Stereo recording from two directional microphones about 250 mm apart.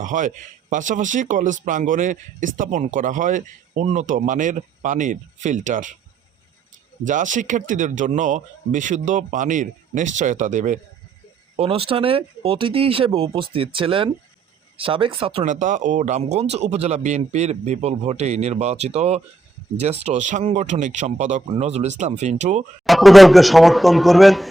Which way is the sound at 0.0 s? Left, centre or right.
Right.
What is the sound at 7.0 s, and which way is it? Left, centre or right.
Speech, right.